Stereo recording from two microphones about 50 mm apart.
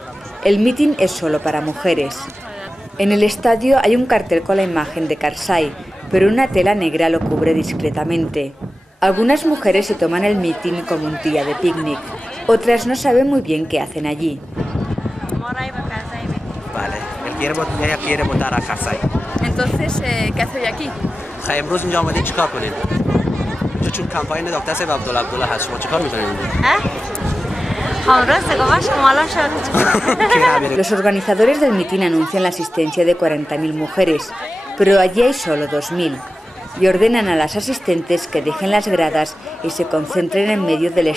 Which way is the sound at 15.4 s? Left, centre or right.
Centre.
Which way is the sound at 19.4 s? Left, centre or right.
Centre.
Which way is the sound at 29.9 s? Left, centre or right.
Centre.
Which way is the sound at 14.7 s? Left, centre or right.
Centre.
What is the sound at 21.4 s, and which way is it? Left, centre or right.
Speech, left.